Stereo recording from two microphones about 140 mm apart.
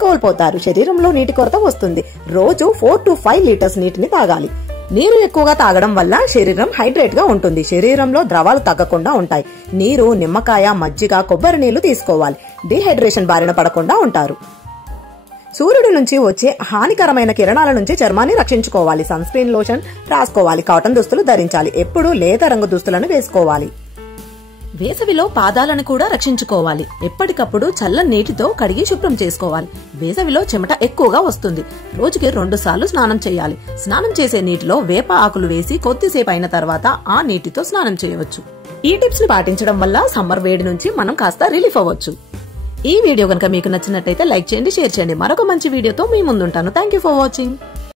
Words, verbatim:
కోల్పోతారు. శరీరంలో నీటి కొరత వస్తుంది. రోజు ఫోర్ టు ఫైవ్ లీటర్స్ నీటిని తాగాలి. నీరు ఎక్కువగా తాగడం వల్ల శరీరం హైడ్రేట్ గా ఉంటుంది. శరీరంలో ద్రవాలు తగ్గకుండా ఉంటాయి. నీరు, నిమ్మకాయ, మజ్జిగ, కొబ్బరి నీళ్లు తీసుకోవాలి. డీహైడ్రేషన్ బారిన పడకుండా ఉంటారు. సూర్యుడి నుంచి వచ్చే హానికరమైన కిరణాల నుంచి చర్మాన్ని రక్షించుకోవాలి. సన్ స్క్రీన్ లోషన్ రాసుకోవాలి. కాటన్ దుస్తులు ధరించాలి. ఎప్పుడూ లేత రంగు దుస్తులను వేసుకోవాలి. వేసవిలో పాదాలను కూడా రక్షించుకోవాలి. ఎప్పటికప్పుడు చల్లని నీటితో కడిగి శుభ్రం చేసుకోవాలి. వేసవిలో చెమట ఎక్కువగా వస్తుంది. రోజుకి రెండు సార్లు స్నానం చేయాలి. స్నానం చేసే నీటిలో వేప ఆకులు వేసి కొద్దిసేపు అయిన తర్వాత ఆ నీటితో స్నానం చేయవచ్చు. ఈ టిప్స్ ని పాటించడం వల్ల సమ్మర్ వేడి నుంచి మనం కాస్త రిలీఫ్ అవ్వచ్చు. ఈ వీడియో కనుక మీకు నచ్చినట్టయితే లైక్ చేయండి, షేర్ చేయండి. మరొక మంచి వీడియోతో మీ ముందుంటాను. Thank you for watching.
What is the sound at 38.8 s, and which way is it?
A woman's voice, 40° left (ahead or behind).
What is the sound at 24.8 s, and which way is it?
A woman's voice, 30° left (ahead or behind).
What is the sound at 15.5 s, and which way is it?
Speech, 25° left (ahead or behind).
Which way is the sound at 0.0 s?
30° left (ahead or behind).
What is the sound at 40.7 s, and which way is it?
A woman's voice, 15° left (ahead or behind).